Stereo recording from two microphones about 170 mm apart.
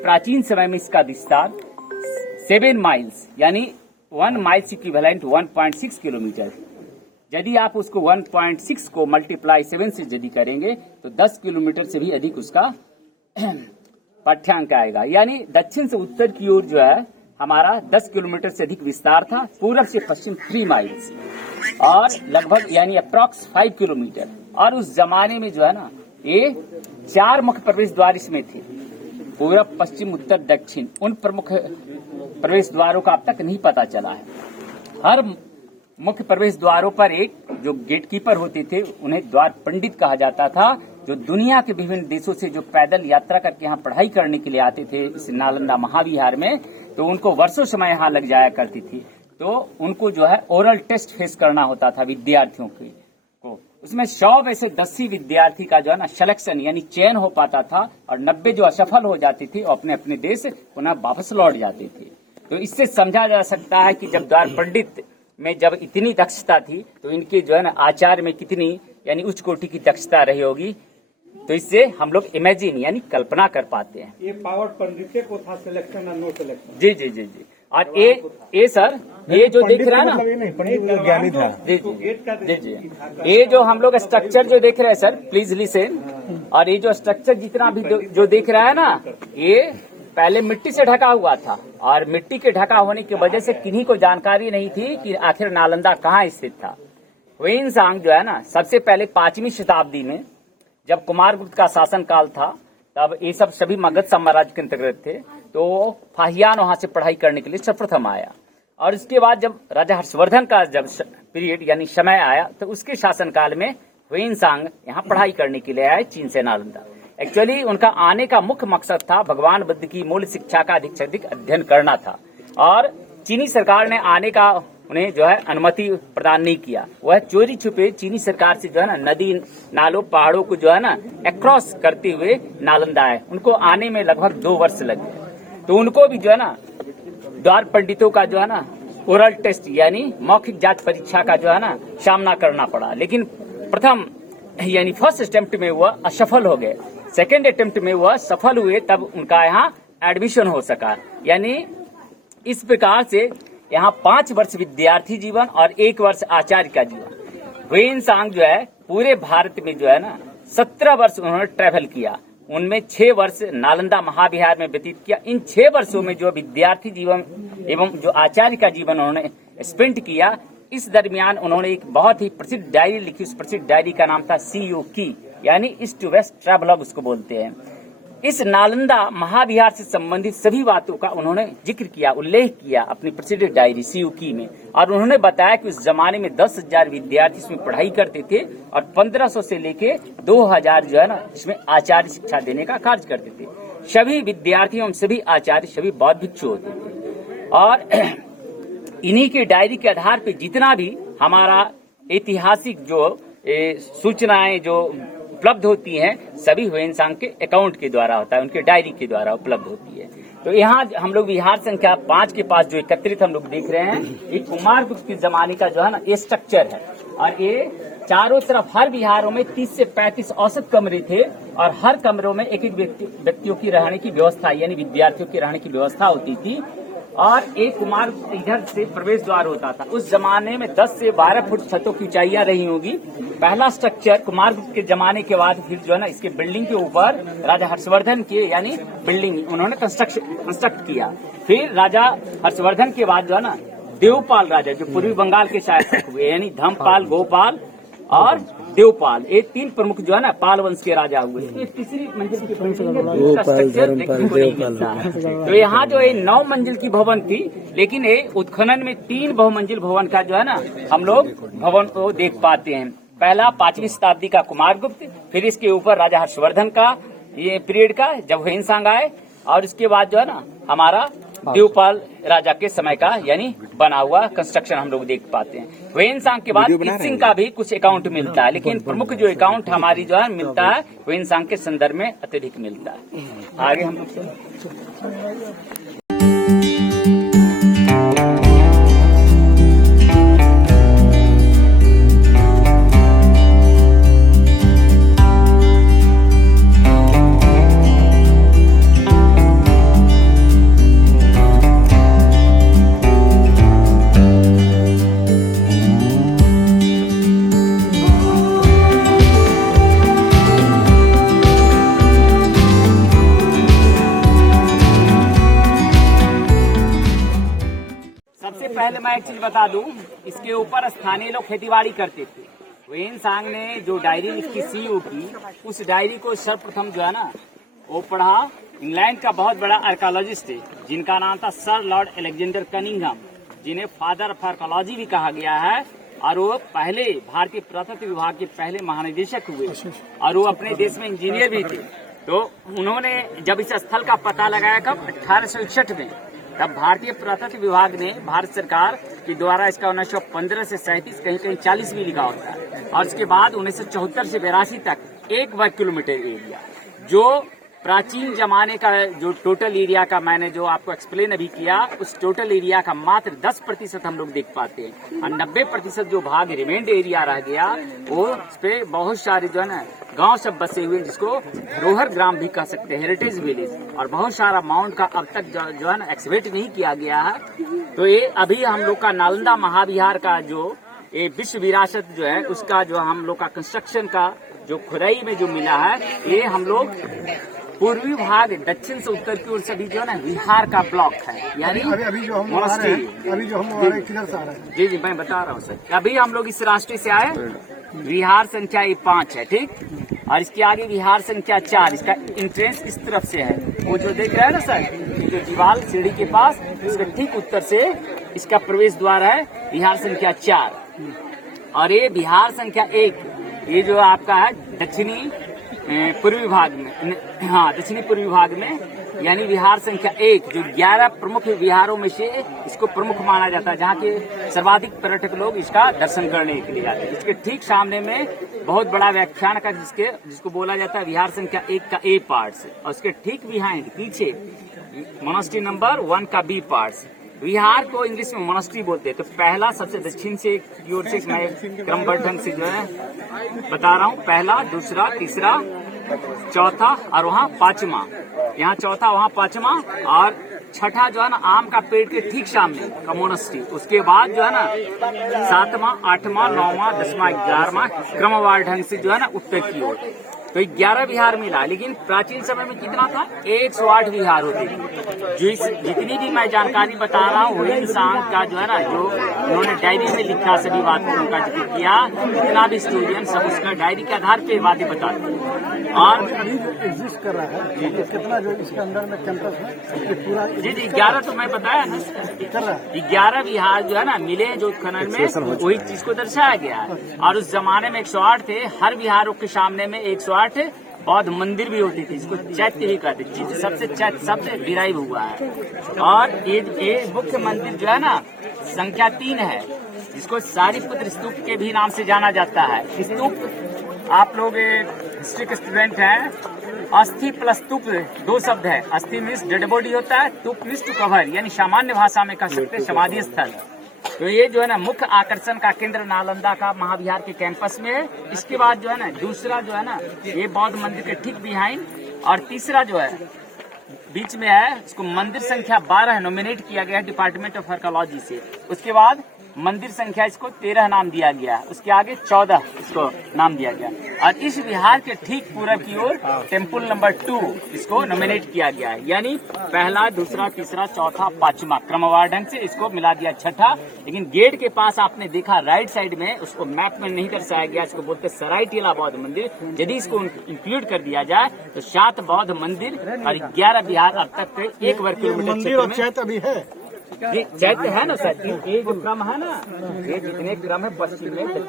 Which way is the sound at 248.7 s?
15° left (ahead or behind).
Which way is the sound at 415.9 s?
20° left (ahead or behind).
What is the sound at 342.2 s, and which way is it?
A man's voice, 20° left (ahead or behind).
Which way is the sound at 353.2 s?
30° left (ahead or behind).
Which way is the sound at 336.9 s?
50° left (ahead or behind).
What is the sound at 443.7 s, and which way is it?
A man's voice, 20° left (ahead or behind).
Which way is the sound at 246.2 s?
15° left (ahead or behind).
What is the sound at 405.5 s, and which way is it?
A man's voice, 20° left (ahead or behind).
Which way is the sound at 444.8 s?
15° left (ahead or behind).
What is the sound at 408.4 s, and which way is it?
A man's voice, 30° left (ahead or behind).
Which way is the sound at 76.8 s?
15° left (ahead or behind).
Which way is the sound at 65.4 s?
10° left (ahead or behind).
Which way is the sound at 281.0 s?
5° left (ahead or behind).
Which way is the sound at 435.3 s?
20° left (ahead or behind).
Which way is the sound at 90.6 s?
20° left (ahead or behind).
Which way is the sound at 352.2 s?
20° left (ahead or behind).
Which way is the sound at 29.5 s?
20° left (ahead or behind).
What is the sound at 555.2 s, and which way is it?
Speech, centre (ahead or behind).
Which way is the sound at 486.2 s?
Centre (ahead or behind).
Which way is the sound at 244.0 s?
10° left (ahead or behind).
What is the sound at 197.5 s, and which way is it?
A woman's voice, 10° left (ahead or behind).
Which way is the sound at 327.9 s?
20° left (ahead or behind).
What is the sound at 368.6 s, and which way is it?
Speech, 30° left (ahead or behind).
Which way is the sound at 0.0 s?
15° left (ahead or behind).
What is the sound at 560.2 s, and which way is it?
A man's voice, 15° left (ahead or behind).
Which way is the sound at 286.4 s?
Centre (ahead or behind).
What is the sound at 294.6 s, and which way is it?
Music, centre (ahead or behind).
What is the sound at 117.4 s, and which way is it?
Speech, 10° left (ahead or behind).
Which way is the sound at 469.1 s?
20° left (ahead or behind).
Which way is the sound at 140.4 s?
10° left (ahead or behind).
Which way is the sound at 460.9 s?
15° left (ahead or behind).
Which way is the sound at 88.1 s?
15° left (ahead or behind).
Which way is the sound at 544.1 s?
10° left (ahead or behind).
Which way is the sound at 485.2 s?
15° right (ahead or behind).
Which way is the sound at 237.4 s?
20° left (ahead or behind).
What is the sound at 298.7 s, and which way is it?
Music, centre (ahead or behind).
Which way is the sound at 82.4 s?
20° left (ahead or behind).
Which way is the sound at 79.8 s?
65° left (ahead or behind).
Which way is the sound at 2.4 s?
10° left (ahead or behind).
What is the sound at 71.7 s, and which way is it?
Speech, 10° left (ahead or behind).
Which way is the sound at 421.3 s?
20° left (ahead or behind).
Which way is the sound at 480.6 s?
5° left (ahead or behind).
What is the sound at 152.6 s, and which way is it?
Speech, 5° left (ahead or behind).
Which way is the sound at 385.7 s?
10° left (ahead or behind).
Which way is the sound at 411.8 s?
20° left (ahead or behind).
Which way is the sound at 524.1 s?
Centre (ahead or behind).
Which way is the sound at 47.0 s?
15° left (ahead or behind).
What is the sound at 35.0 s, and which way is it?
A man's voice, 25° left (ahead or behind).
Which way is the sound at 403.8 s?
90° left.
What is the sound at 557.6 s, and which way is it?
A man's voice, 15° left (ahead or behind).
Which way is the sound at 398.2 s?
10° left (ahead or behind).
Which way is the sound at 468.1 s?
Centre (ahead or behind).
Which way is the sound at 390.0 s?
20° left (ahead or behind).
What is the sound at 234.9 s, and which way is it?
A man's voice, 15° left (ahead or behind).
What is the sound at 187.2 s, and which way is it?
A woman's voice, 5° left (ahead or behind).